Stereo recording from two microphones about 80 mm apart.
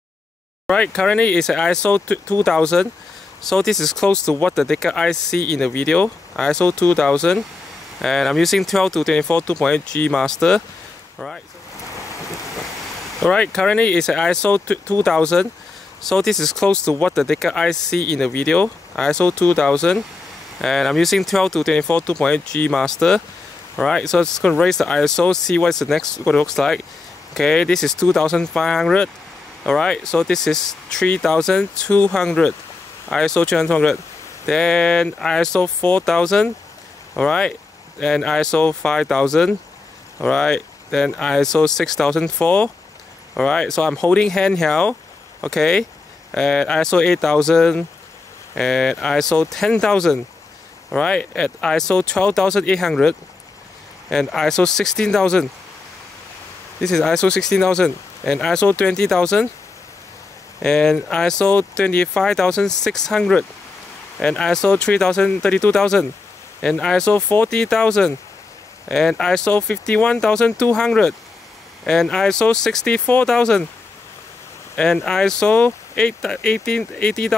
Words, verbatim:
Right, currently it's an I S O two thousand, so this is close to what the Deca I see in the video. I S O two thousand, and I'm using twelve to twenty-four two point eight G master. Alright, Alright, currently it's an I S O two thousand, so this is close to what the Deca I see in the video. I S O two thousand, and I'm using twelve to twenty-four two point eight G master. Alright, so it's going to raise the I S O, see what's the next, what it looks like. Okay, this is two thousand five hundred. Alright, so this is three thousand two hundred, I S O three thousand two hundred, then I S O four thousand, alright, then I S O five thousand, alright, then I S O six thousand four, alright, so I'm holding handheld, okay, and I S O eight thousand, and I S O ten thousand, alright, at I S O twelve thousand eight hundred, and I S O sixteen thousand. This is I S O sixteen thousand, and I S O twenty thousand, and I S O twenty-five thousand six hundred, and I S O three thousand thirty-two thousand, and I S O forty thousand, and I S O fifty-one thousand two hundred, and I S O sixty-four thousand, and I S O eighty thousand.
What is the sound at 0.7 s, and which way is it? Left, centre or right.
Speech, centre.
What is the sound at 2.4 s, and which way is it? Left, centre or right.
Speech, centre.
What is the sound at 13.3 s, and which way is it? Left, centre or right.
Speech, centre.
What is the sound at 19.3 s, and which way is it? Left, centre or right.
Speech, centre.